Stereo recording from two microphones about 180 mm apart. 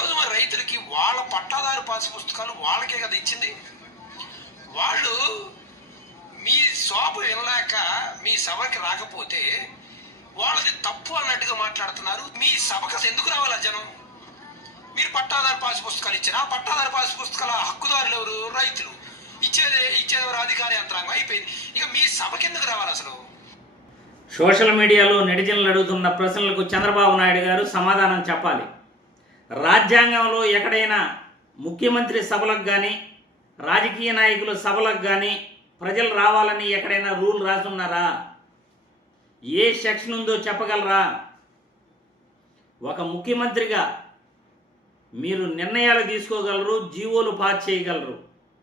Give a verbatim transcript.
రైతులకి వాళ్ళ పట్టాదారు పాస్ పుస్తకాలు వాళ్ళకే కదా ఇచ్చింది. వాళ్ళు మీ శోభ వినలేక మీ సభకి రాకపోతే వాళ్ళది తప్పు అన్నట్టుగా మాట్లాడుతున్నారు. మీ సభకు ఎందుకు రావాలా జనం? మీరు పట్టాదారు పాస్ పుస్తకాలు ఇచ్చారు. ఆ పట్టాదారు పాస్ పుస్తకాల హక్కుదారులు ఎవరు? రైతులు. ఇచ్చేది ఇచ్చేదెవరు? అధికార యంత్రాంగం. అయిపోయింది. ఇక మీ సభకి ఎందుకు రావాలి అసలు? సోషల్ మీడియాలో నెటిజన్లు అడుగుతున్న ప్రశ్నలకు చంద్రబాబు నాయుడు గారు సమాధానం చెప్పాలి. రాజ్యాంగంలో ఎక్కడైనా ముఖ్యమంత్రి సభలకు కానీ రాజకీయ నాయకుల సభలకు కానీ ప్రజలు రావాలని ఎక్కడైనా రూల్ రాసున్నారా? ఏ సెక్షన్ ఉందో చెప్పగలరా? ఒక ముఖ్యమంత్రిగా మీరు నిర్ణయాలు తీసుకోగలరు, జీవోలు పాస్ చేయగలరు.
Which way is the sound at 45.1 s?
5° left (ahead or behind).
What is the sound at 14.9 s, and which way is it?
Speech, 15° left (ahead or behind).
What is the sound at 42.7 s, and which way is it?
A man's voice, 5° left (ahead or behind).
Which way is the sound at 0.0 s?
15° left (ahead or behind).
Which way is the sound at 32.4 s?
5° left (ahead or behind).